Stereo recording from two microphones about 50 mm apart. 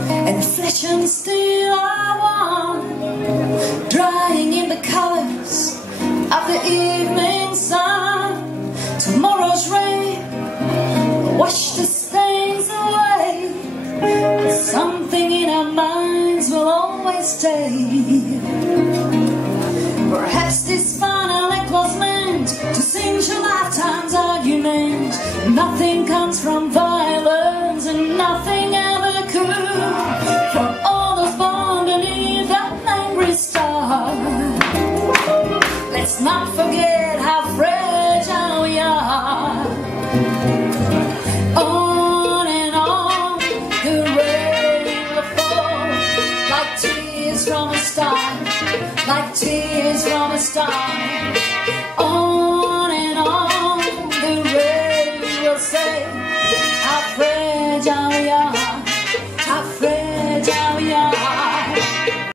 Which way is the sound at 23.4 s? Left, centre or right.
Centre.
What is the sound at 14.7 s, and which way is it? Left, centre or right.
Music, centre.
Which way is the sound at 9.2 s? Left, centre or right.
Centre.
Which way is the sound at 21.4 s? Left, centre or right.
Centre.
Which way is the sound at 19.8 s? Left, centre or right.
Centre.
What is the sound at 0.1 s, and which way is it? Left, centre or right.
Music, right.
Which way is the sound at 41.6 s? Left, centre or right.
Centre.